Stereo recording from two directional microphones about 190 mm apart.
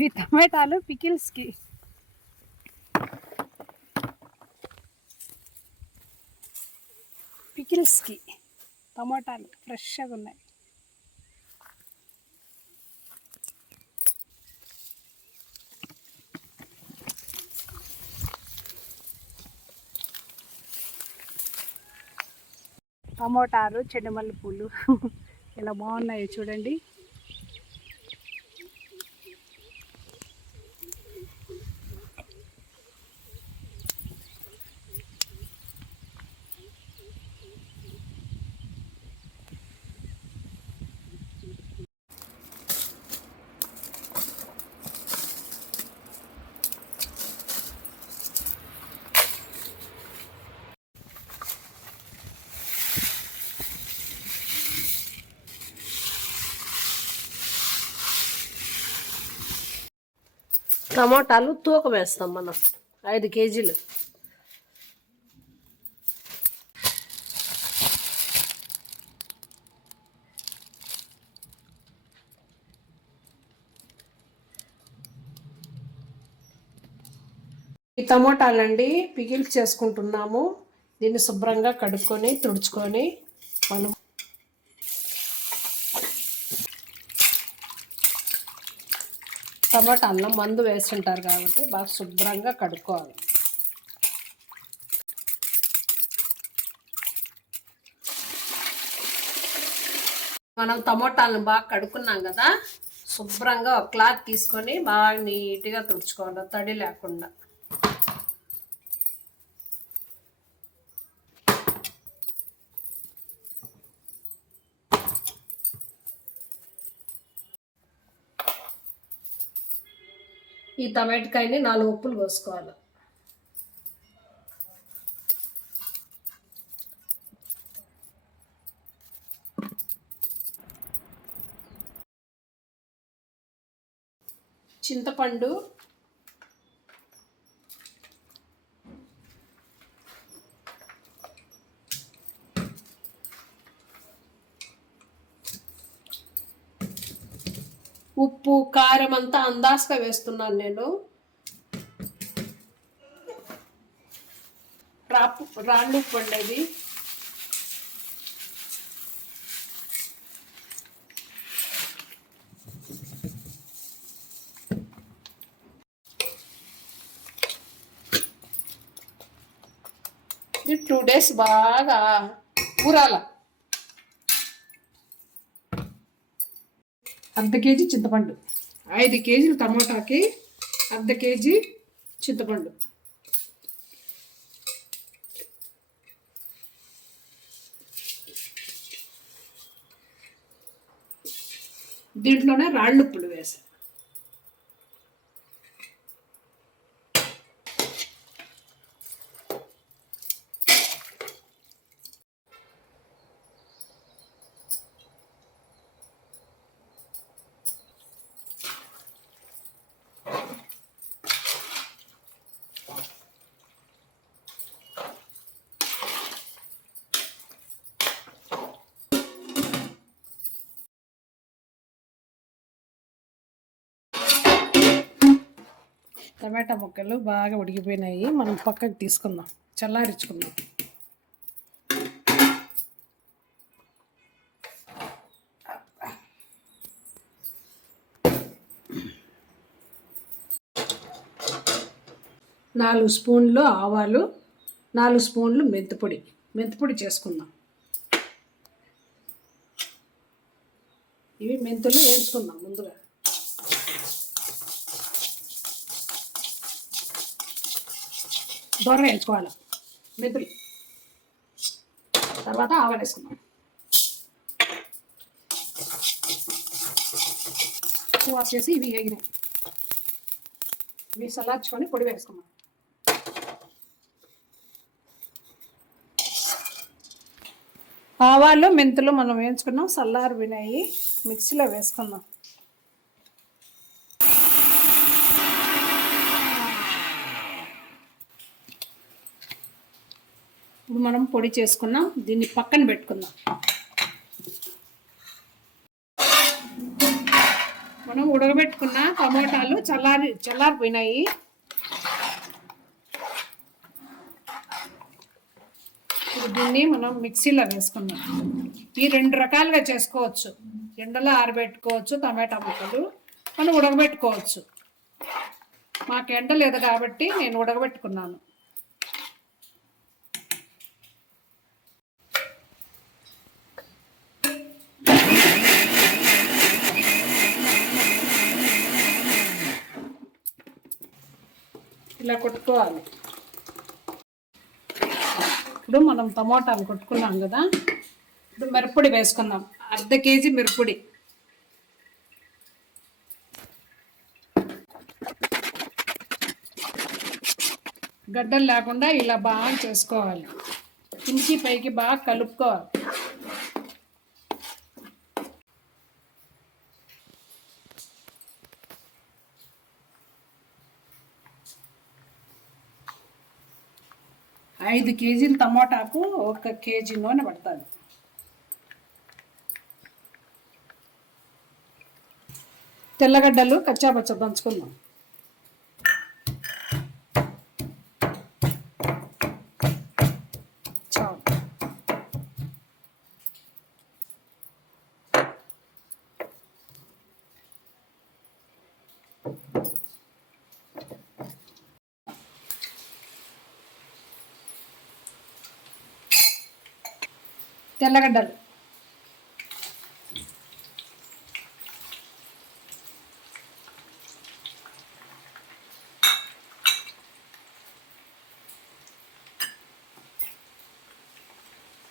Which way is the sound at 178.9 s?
40° right (ahead or behind).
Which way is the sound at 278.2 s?
30° right (ahead or behind).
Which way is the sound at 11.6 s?
5° right (ahead or behind).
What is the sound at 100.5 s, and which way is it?
Speech, 15° left (ahead or behind).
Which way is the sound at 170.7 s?
35° right (ahead or behind).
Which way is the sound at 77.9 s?
15° right (ahead or behind).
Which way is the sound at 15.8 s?
20° left (ahead or behind).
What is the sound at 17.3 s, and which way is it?
Pig, 30° left (ahead or behind).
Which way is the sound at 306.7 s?
50° right (ahead or behind).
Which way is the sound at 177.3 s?
25° right (ahead or behind).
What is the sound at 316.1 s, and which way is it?
A woman's voice, 45° right (ahead or behind).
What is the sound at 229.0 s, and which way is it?
Speech, 50° right (ahead or behind).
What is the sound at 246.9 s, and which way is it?
Speech, 25° right (ahead or behind).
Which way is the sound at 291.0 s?
45° right (ahead or behind).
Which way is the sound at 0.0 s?
20° left (ahead or behind).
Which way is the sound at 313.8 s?
45° right (ahead or behind).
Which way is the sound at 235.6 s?
10° right (ahead or behind).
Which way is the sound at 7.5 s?
15° left (ahead or behind).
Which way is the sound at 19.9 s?
25° left (ahead or behind).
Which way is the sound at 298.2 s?
50° right (ahead or behind).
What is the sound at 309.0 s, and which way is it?
A woman's voice, 45° right (ahead or behind).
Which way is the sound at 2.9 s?
10° left (ahead or behind).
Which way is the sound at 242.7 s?
35° right (ahead or behind).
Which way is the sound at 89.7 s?
30° right (ahead or behind).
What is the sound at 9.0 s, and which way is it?
Speech, 10° left (ahead or behind).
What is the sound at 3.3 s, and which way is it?
Rowboat, 25° left (ahead or behind).